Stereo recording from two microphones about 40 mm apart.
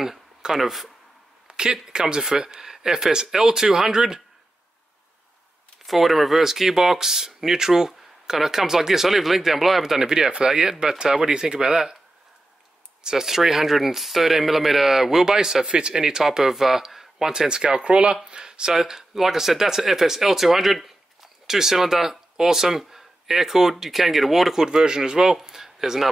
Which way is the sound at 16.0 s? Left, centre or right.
Centre.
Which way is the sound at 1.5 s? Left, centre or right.
Centre.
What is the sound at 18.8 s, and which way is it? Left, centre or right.
Speech, centre.